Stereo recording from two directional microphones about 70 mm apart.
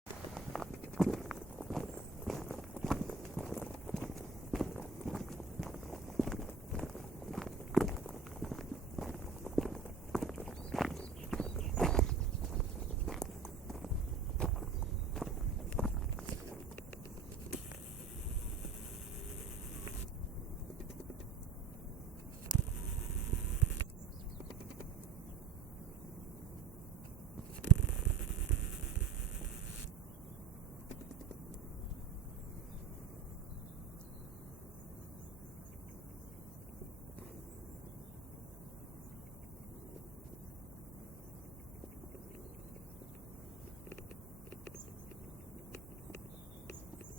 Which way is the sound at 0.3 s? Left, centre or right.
Centre.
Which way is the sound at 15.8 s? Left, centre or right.
Centre.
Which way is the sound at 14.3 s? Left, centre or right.
Centre.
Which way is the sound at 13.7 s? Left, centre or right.
Centre.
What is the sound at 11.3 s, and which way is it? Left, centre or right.
Clip-clop, centre.